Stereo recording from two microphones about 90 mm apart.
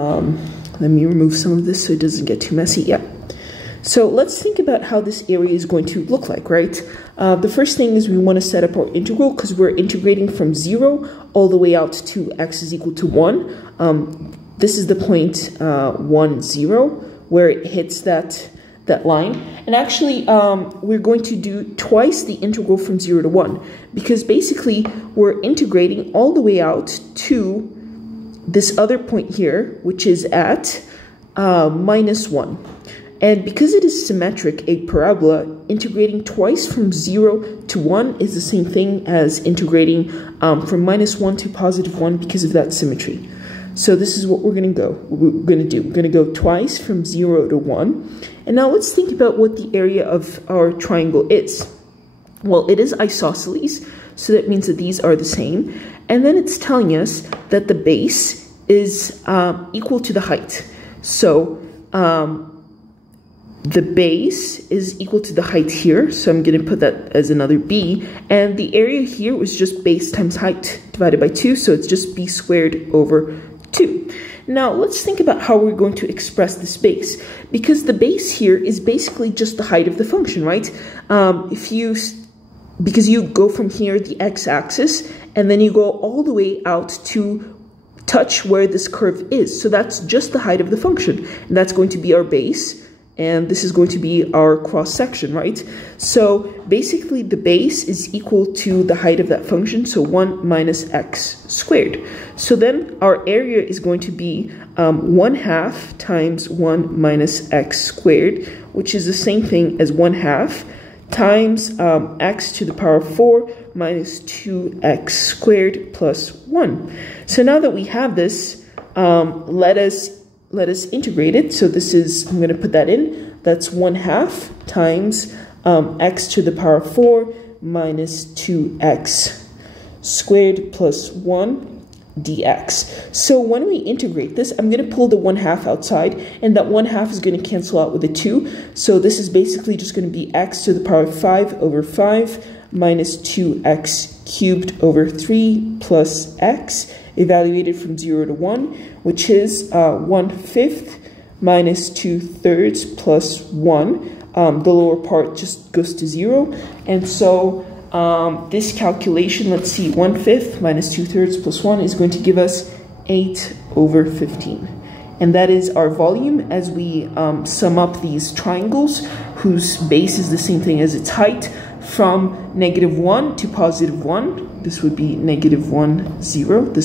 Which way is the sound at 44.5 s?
40° left (ahead or behind).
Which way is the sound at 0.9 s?
25° left (ahead or behind).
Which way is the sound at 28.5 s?
30° left (ahead or behind).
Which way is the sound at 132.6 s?
35° left (ahead or behind).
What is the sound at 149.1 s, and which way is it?
A woman's voice, 30° left (ahead or behind).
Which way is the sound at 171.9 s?
40° left (ahead or behind).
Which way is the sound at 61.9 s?
25° left (ahead or behind).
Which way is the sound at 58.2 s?
20° left (ahead or behind).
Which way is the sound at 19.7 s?
45° left (ahead or behind).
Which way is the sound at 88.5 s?
35° left (ahead or behind).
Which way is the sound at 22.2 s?
35° left (ahead or behind).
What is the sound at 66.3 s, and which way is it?
Speech, 20° left (ahead or behind).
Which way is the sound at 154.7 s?
35° left (ahead or behind).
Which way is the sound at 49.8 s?
25° left (ahead or behind).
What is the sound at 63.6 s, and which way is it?
Speech, 20° left (ahead or behind).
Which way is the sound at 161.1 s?
45° left (ahead or behind).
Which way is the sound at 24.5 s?
35° left (ahead or behind).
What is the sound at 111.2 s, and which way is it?
Speech, 20° left (ahead or behind).